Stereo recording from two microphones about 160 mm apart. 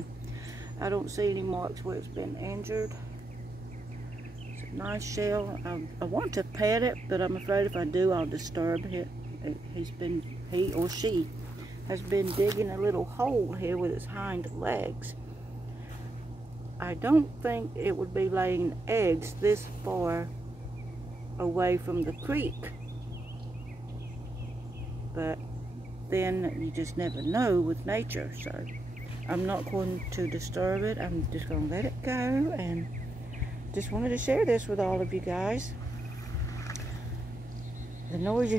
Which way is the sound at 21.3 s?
15° right (ahead or behind).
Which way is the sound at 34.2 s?
5° right (ahead or behind).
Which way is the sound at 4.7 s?
15° right (ahead or behind).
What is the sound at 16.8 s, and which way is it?
Speech, 15° right (ahead or behind).